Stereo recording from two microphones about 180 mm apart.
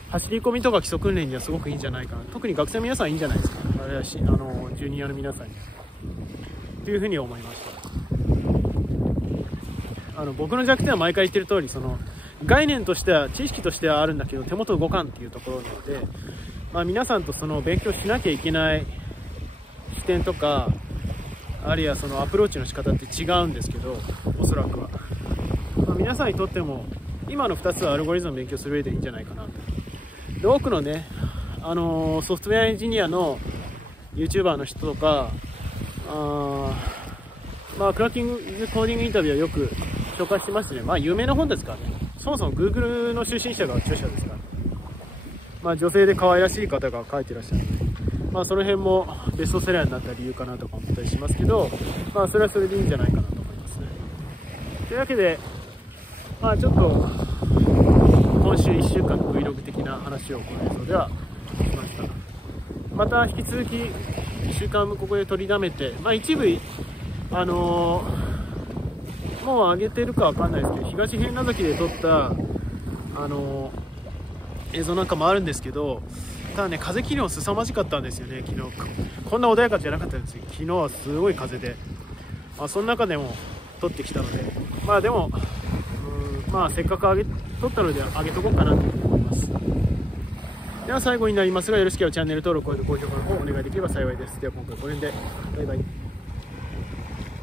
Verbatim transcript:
走り込みとか基礎訓練にはすごくいいんじゃないかな。特に学生の皆さんいいんじゃないですか。あれだし、あのジュニアの皆さんにというふうに思いました。あの僕の弱点は毎回言ってる通り、その概念としては知識としてはあるんだけど手元動かんっていうところなので、まあ、皆さんとその勉強しなきゃいけない視点とか、あるいはそのアプローチの仕方って違うんですけど、おそらくは、まあ、皆さんにとっても今のふたつはアルゴリズムを勉強する上でいいんじゃないかなと。で多くのね、あのー、ソフトウェアエンジニアの YouTuber の人とか、あまあクラッキングコーディングインタビューはよく紹介してますね。まあ有名な本ですからね。そもそも Google の出身者が著者ですから、まあ女性で可愛らしい方が書いてらっしゃるので、まあその辺もベストセラーになった理由かなとか思ったりしますけど、まあそれはそれでいいんじゃないかなと思いますね。というわけで、まあちょっと今週いっしゅうかんの Vlog 的な話をこの映像ではしました。また引き続きいっしゅうかんここで取りだめて、まあ一部あのー、もう上げてるかわかんないですけど、東平名崎で撮ったあのー、映像なんかもあるんですけど、ただね、風昨日凄まじかったんですよね。昨日こんな穏やかじゃなかったんですよ。昨日はすごい風で、まあ、その中でも撮ってきたので、まあでもうんまあせっかく上げ撮ったので上げとこうかなと思います。では最後になりますが、よろしければチャンネル登録、高評価の方お願いできれば幸いです。では今回この辺でバイバイ。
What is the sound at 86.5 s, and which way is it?
Speech, 5° right (ahead or behind).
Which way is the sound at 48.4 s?
10° right (ahead or behind).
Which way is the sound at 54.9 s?
10° right (ahead or behind).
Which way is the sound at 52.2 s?
10° right (ahead or behind).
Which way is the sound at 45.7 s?
10° right (ahead or behind).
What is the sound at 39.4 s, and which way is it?
Speech, 50° right (ahead or behind).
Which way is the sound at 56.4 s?
15° right (ahead or behind).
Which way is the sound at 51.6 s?
40° right (ahead or behind).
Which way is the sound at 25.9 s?
10° right (ahead or behind).